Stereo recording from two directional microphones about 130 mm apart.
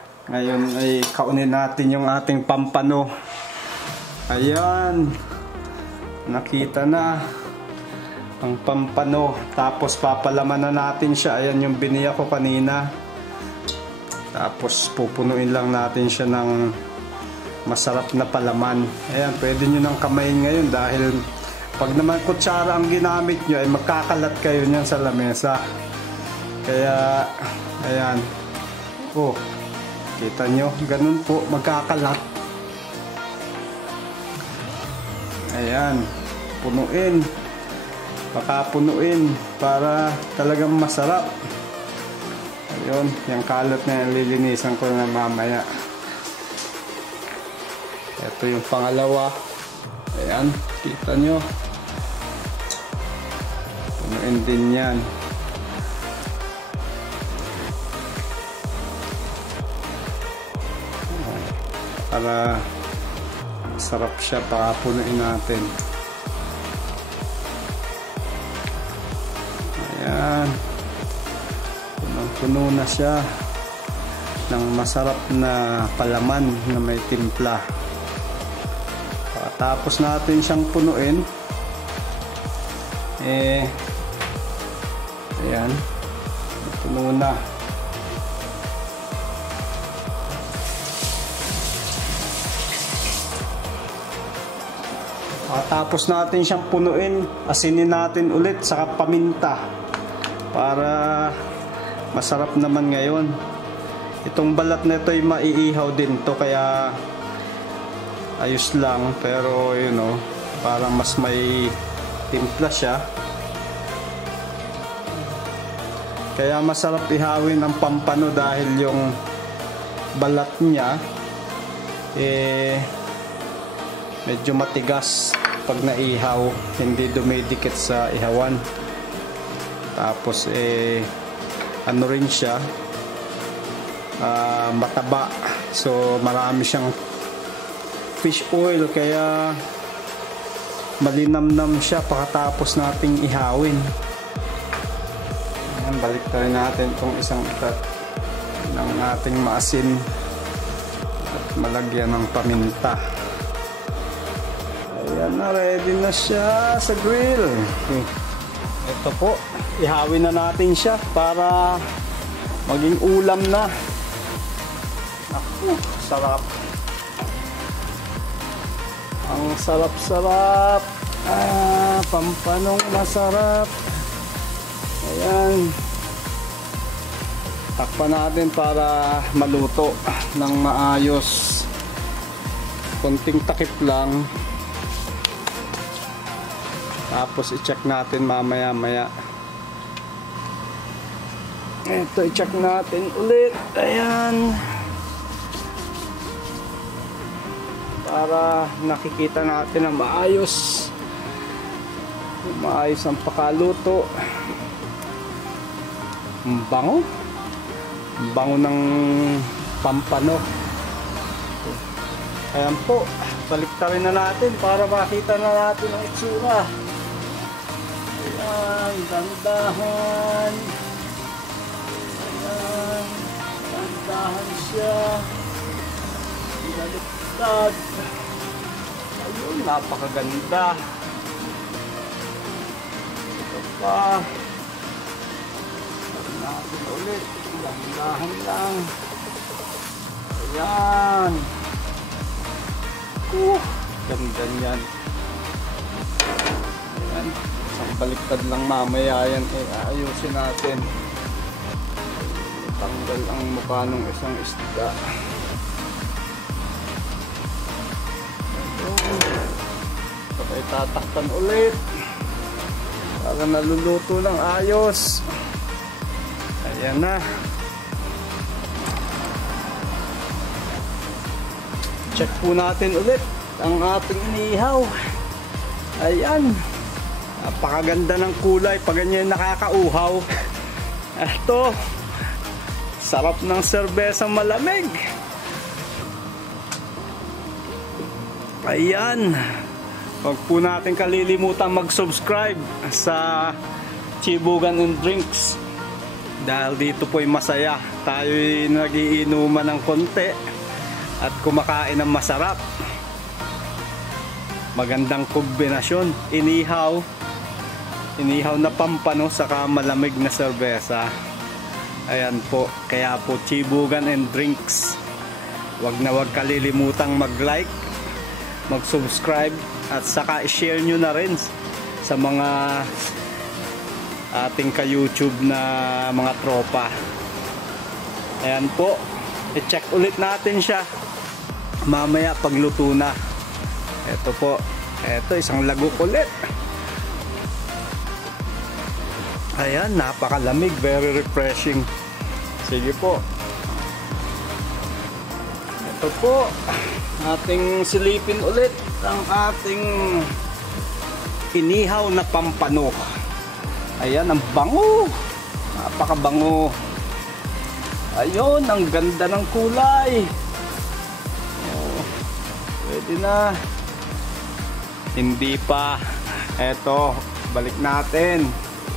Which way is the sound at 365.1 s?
10° left (ahead or behind).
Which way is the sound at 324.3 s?
20° left (ahead or behind).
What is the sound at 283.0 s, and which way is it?
Speech, 15° left (ahead or behind).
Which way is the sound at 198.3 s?
30° left (ahead or behind).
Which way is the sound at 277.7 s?
25° left (ahead or behind).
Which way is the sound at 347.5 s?
10° left (ahead or behind).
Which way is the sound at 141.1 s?
25° right (ahead or behind).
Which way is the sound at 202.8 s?
30° left (ahead or behind).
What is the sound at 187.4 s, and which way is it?
Speech, 35° left (ahead or behind).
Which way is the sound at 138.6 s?
35° right (ahead or behind).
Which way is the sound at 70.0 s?
25° right (ahead or behind).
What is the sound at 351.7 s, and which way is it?
Speech, 25° left (ahead or behind).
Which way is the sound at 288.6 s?
20° left (ahead or behind).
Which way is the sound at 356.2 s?
5° left (ahead or behind).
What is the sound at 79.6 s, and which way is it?
Speech, 25° right (ahead or behind).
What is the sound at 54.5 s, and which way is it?
Speech, 25° right (ahead or behind).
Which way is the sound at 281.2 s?
15° left (ahead or behind).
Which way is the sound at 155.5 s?
30° right (ahead or behind).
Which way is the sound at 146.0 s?
25° right (ahead or behind).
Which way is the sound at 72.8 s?
25° right (ahead or behind).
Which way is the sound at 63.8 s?
25° right (ahead or behind).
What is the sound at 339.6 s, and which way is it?
Speech, 20° left (ahead or behind).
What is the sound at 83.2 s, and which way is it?
Speech, 30° right (ahead or behind).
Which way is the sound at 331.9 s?
25° left (ahead or behind).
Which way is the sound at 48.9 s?
45° right (ahead or behind).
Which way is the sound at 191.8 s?
25° left (ahead or behind).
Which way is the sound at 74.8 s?
25° right (ahead or behind).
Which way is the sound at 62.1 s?
25° right (ahead or behind).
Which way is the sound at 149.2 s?
30° right (ahead or behind).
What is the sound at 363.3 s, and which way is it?
Speech, 10° left (ahead or behind).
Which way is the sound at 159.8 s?
30° left (ahead or behind).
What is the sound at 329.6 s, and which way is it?
Speech, 15° left (ahead or behind).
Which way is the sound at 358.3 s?
5° left (ahead or behind).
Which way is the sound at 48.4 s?
30° right (ahead or behind).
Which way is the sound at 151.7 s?
30° right (ahead or behind).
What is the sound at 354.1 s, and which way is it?
Speech, 10° left (ahead or behind).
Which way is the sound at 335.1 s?
25° left (ahead or behind).